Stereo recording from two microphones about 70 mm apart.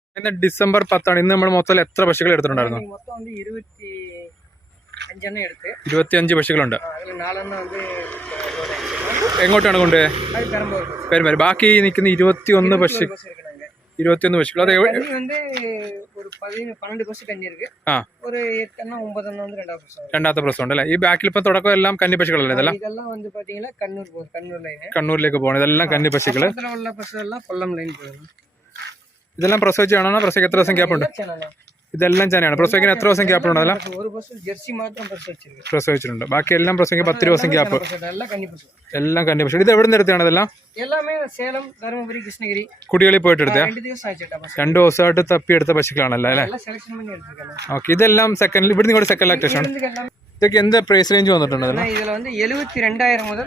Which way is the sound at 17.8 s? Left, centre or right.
Left.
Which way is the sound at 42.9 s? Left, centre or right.
Left.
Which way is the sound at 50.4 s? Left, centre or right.
Left.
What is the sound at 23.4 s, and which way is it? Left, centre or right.
Speech, left.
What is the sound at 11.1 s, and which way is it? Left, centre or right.
A man's voice, centre.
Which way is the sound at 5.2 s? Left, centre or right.
Left.